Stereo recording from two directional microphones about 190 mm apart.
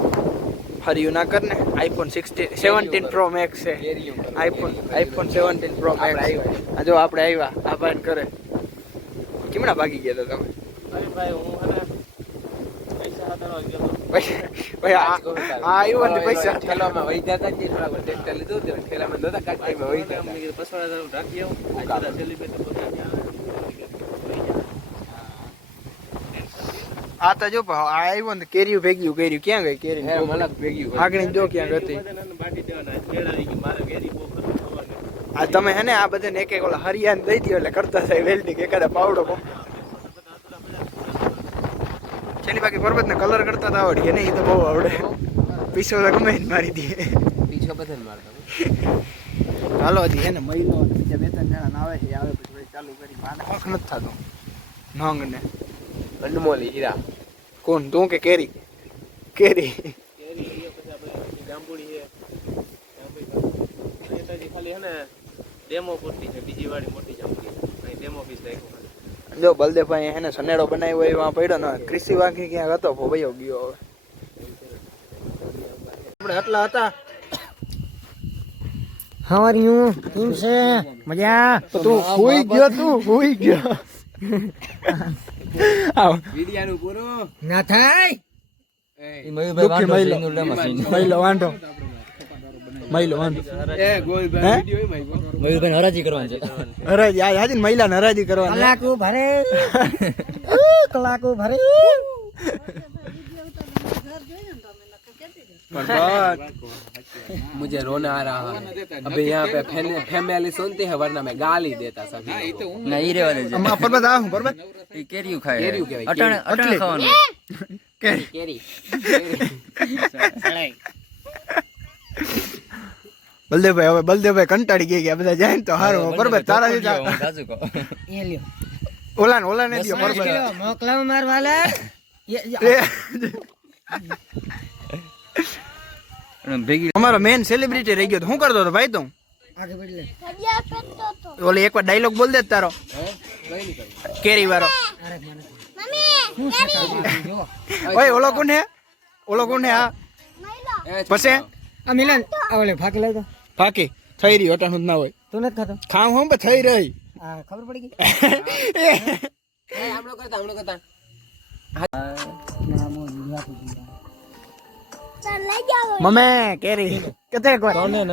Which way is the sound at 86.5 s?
50° left (ahead or behind).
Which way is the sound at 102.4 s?
10° left (ahead or behind).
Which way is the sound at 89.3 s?
25° right (ahead or behind).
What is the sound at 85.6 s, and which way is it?
Speech, centre (ahead or behind).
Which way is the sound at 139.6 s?
60° right (ahead or behind).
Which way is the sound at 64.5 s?
35° right (ahead or behind).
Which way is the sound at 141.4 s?
Centre (ahead or behind).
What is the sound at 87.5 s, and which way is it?
Speech, 55° right (ahead or behind).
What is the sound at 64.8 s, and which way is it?
Speech, 15° right (ahead or behind).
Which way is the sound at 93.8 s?
45° left (ahead or behind).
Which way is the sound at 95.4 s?
40° right (ahead or behind).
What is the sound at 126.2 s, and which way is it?
Speech, centre (ahead or behind).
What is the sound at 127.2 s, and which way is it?
Speech, 50° right (ahead or behind).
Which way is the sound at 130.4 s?
60° right (ahead or behind).